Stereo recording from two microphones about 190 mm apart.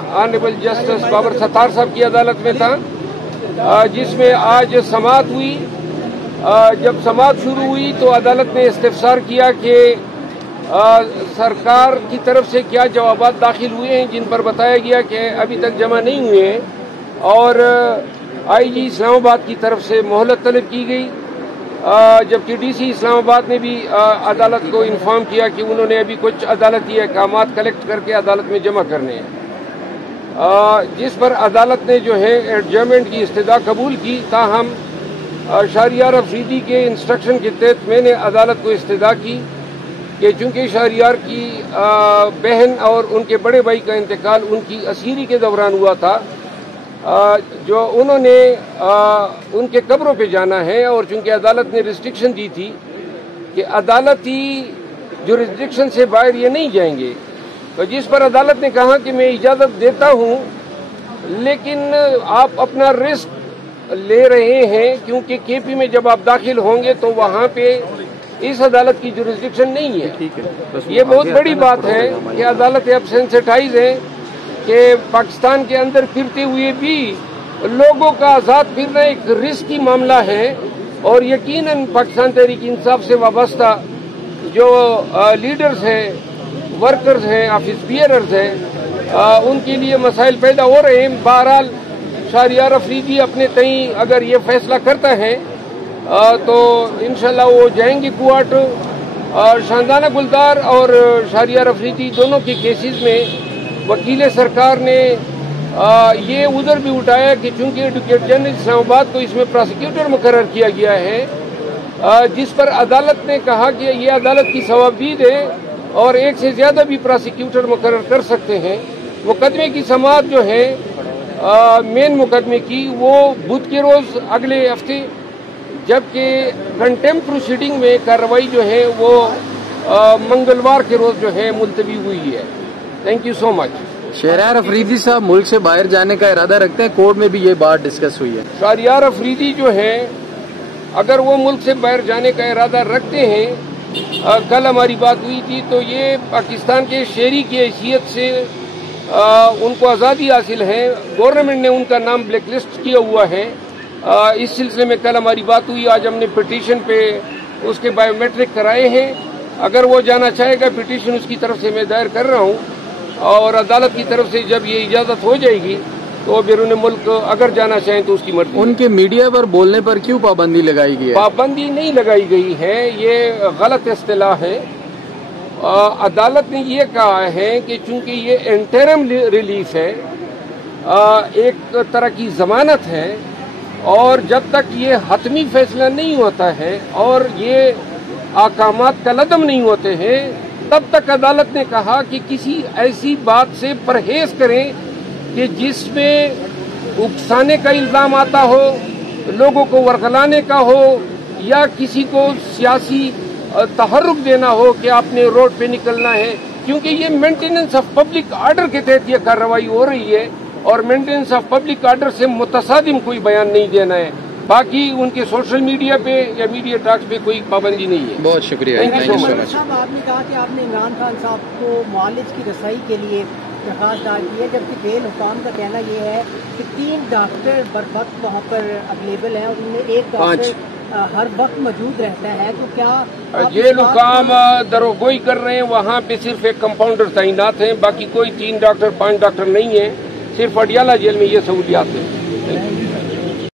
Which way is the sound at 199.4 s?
Centre (ahead or behind).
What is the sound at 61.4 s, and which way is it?
Speech, centre (ahead or behind).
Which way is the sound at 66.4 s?
Centre (ahead or behind).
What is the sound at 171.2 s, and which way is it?
Speech, centre (ahead or behind).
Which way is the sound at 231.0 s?
50° right (ahead or behind).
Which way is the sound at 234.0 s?
5° left (ahead or behind).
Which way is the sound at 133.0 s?
Centre (ahead or behind).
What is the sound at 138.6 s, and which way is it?
Speech, centre (ahead or behind).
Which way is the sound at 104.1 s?
Centre (ahead or behind).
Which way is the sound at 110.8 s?
Centre (ahead or behind).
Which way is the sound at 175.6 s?
Centre (ahead or behind).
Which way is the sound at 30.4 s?
Centre (ahead or behind).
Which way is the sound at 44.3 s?
Centre (ahead or behind).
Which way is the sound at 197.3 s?
Centre (ahead or behind).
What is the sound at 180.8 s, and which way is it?
Speech, centre (ahead or behind).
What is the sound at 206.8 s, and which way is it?
Speech, centre (ahead or behind).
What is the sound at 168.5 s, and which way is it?
Speech, 30° right (ahead or behind).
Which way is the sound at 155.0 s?
5° left (ahead or behind).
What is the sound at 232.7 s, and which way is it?
Speech, 55° right (ahead or behind).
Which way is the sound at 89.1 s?
5° left (ahead or behind).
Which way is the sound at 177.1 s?
Centre (ahead or behind).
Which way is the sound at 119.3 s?
Centre (ahead or behind).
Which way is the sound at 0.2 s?
Centre (ahead or behind).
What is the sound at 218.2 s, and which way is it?
Speech, 45° right (ahead or behind).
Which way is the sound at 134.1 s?
25° right (ahead or behind).